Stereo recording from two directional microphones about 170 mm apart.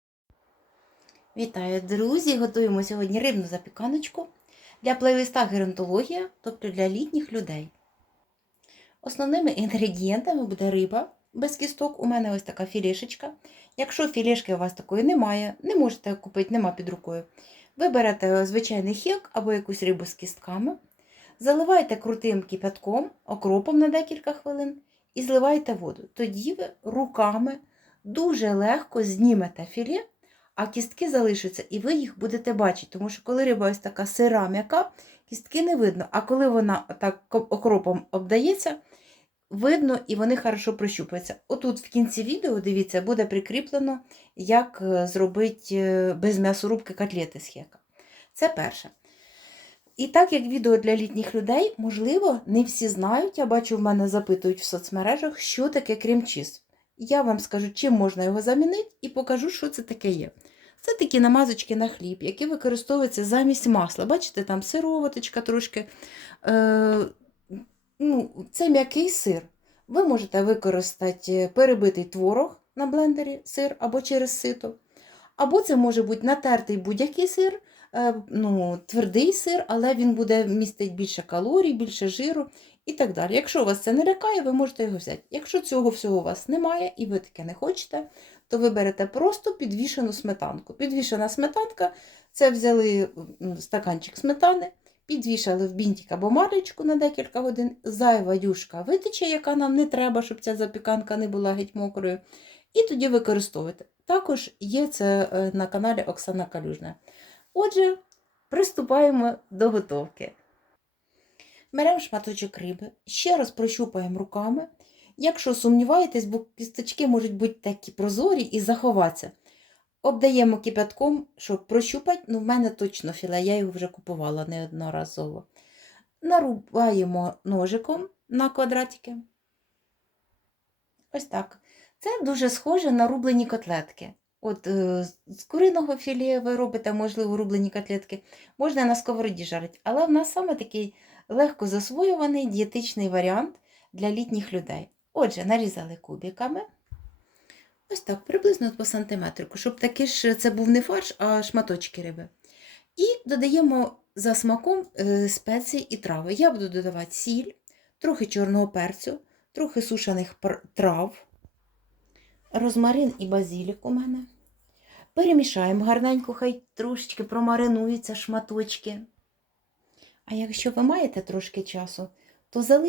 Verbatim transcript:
Вітаю, друзі! Готуємо сьогодні рибну запіканочку для плейлиста геронтологія, тобто для літніх людей. Основними інгредієнтами буде риба без кісток. У мене ось така філешечка. Якщо філешки у вас такої немає, не можете купити, нема під рукою. Ви берете звичайний хек або якусь рибу з кістками, заливаєте крутим кипятком, окропом на декілька хвилин і зливаєте воду. Тоді ви руками дуже легко знімете філе, а кістки залишаться, і ви їх будете бачити. Тому що коли риба ось така сира, м'яка, кістки не видно. А коли вона так окропом обдається, видно і вони хорошо прощупуються. Отут в кінці відео, дивіться, буде прикріплено, як зробити без м'ясорубки котлети з хека. Це перше. І так як відео для літніх людей, можливо, не всі знають, я бачу, в мене запитують в соцмережах, що таке крем-чіз. Я вам скажу, чим можна його замінити, і покажу, що це таке є. Це такі намазочки на хліб, які використовуються замість масла. Бачите, там сироваточка трошки. Е, ну, це м'який сир. Ви можете використати перебитий творог на блендері, сир або через сито. Або це може бути натертий будь-який сир, е, ну, твердий сир, але він буде містити більше калорій, більше жиру. І так далі. Якщо вас це не лякає, ви можете його взяти. Якщо цього всього у вас немає і ви таке не хочете, то ви берете просто підвішену сметанку. Підвішена сметанка – це взяли стаканчик сметани, підвішали в бінтик або марлечку на декілька годин, зайва юшка витече, яка нам не треба, щоб ця запіканка не була геть мокрою, і тоді використовуйте. Також є це на каналі Оксана Калюжна. Отже, приступаємо до готовки. Беремо шматочок риби, ще раз прощупаємо руками. Якщо сумніваєтесь, бо кісточки можуть бути такі прозорі і заховатися. Обдаємо кипятком, щоб прощупати. Ну, в мене точно філе, я його вже купувала неодноразово. Нарубаємо ножиком на квадратики. Ось так. Це дуже схоже на рублені котлетки. От з куриного філе ви робите, можливо, рублені котлетки. Можна на сковороді жарити. Але в нас саме такий легко засвоюваний дієтичний варіант для літніх людей. Отже, нарізали кубиками. Ось так, приблизно по сантиметрику, щоб таки ж це був не фарш, а шматочки риби. І додаємо за смаком спеції і трави. Я буду додавати сіль, трохи чорного перцю, трохи сушених трав, розмарин і базилік у мене. Перемішаємо гарненько, хай трошечки промаринуються шматочки. А якщо ви маєте трошки часу, то залиште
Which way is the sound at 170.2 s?
45° right (ahead or behind).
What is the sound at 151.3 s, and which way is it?
A woman's voice, 90° left.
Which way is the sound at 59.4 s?
55° left (ahead or behind).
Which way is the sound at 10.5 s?
30° left (ahead or behind).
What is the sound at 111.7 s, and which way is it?
Speech, 25° left (ahead or behind).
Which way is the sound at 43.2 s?
5° left (ahead or behind).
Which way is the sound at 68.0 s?
35° left (ahead or behind).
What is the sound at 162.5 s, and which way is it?
Speech, 50° right (ahead or behind).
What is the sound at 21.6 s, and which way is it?
Speech, 10° left (ahead or behind).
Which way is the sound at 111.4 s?
5° left (ahead or behind).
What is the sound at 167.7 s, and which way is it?
Speech, 10° left (ahead or behind).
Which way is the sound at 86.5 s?
30° left (ahead or behind).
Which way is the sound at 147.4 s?
90° left.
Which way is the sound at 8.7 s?
10° left (ahead or behind).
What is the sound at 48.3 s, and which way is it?
Speech, 15° left (ahead or behind).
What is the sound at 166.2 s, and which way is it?
Speech, 15° right (ahead or behind).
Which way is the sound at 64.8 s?
35° left (ahead or behind).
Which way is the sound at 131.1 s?
5° right (ahead or behind).